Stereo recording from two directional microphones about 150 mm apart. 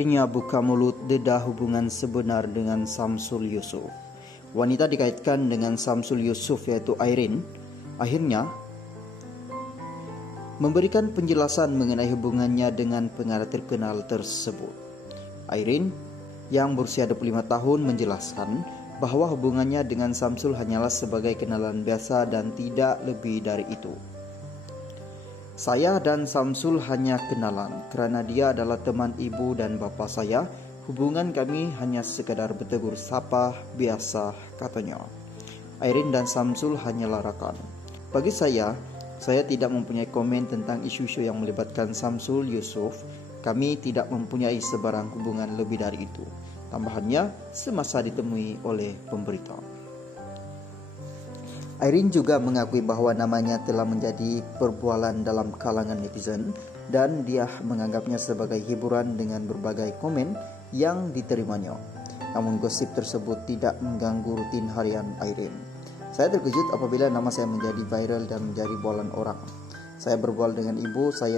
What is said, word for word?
Nya buka mulut dedah hubungan sebenar dengan Samsul Yusuf. Wanita dikaitkan dengan Samsul Yusuf yaitu Airin akhirnya memberikan penjelasan mengenai hubungannya dengan pengarang terkenal tersebut. Airin yang berusia dua puluh lima tahun menjelaskan bahwa hubungannya dengan Samsul hanyalah sebagai kenalan biasa dan tidak lebih dari itu. Saya dan Samsul hanya kenalan kerana dia adalah teman ibu dan bapa saya. Hubungan kami hanya sekadar bertegur sapa biasa, katanya. Airin dan Samsul hanyalah rakan. Bagi saya, saya tidak mempunyai komen tentang isu-isu yang melibatkan Samsul Yusuf. Kami tidak mempunyai sebarang hubungan lebih dari itu. Tambahannya, semasa ditemui oleh pemberita. Airin juga mengakui bahwa namanya telah menjadi perbualan dalam kalangan netizen dan dia menganggapnya sebagai hiburan dengan berbagai komen yang diterimanya. Namun gosip tersebut tidak mengganggu rutin harian Airin. Saya terkejut apabila nama saya menjadi viral dan menjadi bualan orang. Saya berbual dengan ibu saya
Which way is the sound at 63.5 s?
20° left (ahead or behind).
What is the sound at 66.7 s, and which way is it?
Speech, 25° left (ahead or behind).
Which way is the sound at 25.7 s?
20° left (ahead or behind).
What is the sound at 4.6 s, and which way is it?
A man's voice, 25° left (ahead or behind).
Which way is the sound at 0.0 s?
15° left (ahead or behind).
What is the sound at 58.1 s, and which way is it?
A man's voice, 10° right (ahead or behind).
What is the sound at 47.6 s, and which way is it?
Speech, 15° left (ahead or behind).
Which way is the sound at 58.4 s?
15° left (ahead or behind).